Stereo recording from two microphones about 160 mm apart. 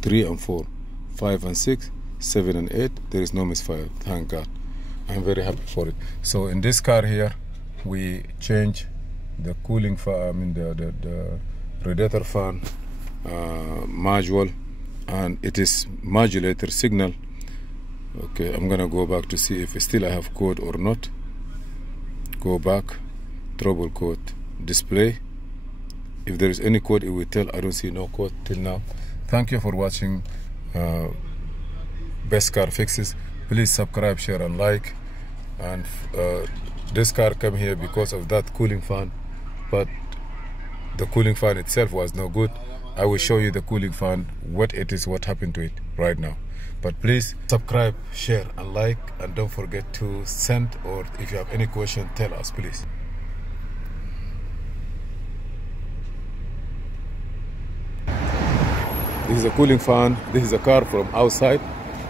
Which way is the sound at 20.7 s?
25° left (ahead or behind).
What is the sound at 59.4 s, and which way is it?
Speech, 15° left (ahead or behind).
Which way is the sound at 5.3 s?
35° left (ahead or behind).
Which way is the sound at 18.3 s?
30° left (ahead or behind).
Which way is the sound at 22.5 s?
25° left (ahead or behind).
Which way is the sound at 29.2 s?
10° left (ahead or behind).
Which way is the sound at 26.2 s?
25° left (ahead or behind).